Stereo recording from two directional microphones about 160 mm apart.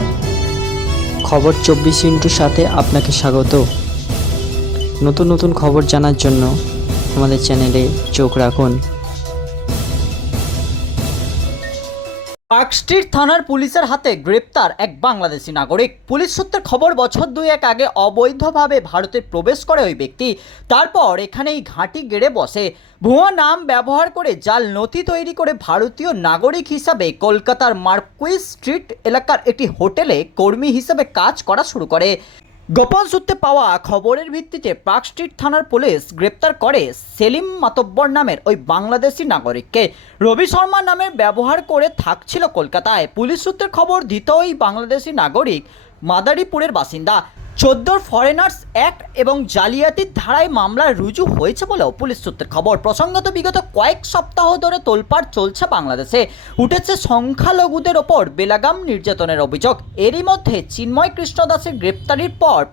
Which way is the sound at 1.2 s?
Centre (ahead or behind).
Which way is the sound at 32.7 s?
50° left (ahead or behind).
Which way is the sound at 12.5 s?
40° left (ahead or behind).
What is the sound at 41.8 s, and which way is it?
A woman's voice, 40° left (ahead or behind).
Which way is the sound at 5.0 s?
Centre (ahead or behind).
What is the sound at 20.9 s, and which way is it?
Speech, 35° left (ahead or behind).